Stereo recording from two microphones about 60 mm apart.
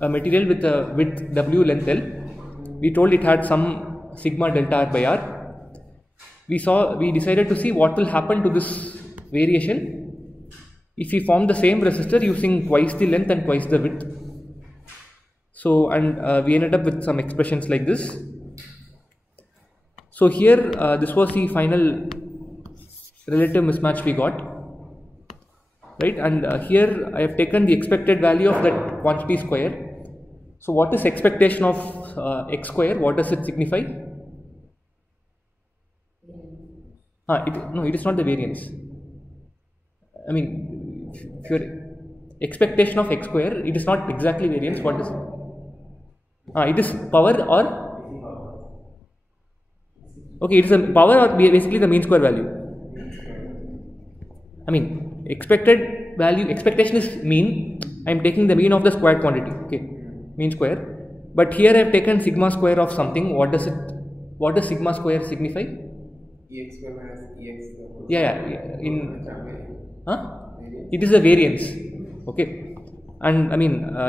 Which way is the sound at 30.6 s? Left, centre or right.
Left.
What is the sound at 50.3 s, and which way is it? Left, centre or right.
Speech, left.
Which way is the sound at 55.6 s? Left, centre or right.
Left.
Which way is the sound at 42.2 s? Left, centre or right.
Left.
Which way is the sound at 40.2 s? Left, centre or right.
Left.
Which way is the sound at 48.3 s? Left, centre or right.
Centre.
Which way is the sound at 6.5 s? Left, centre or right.
Left.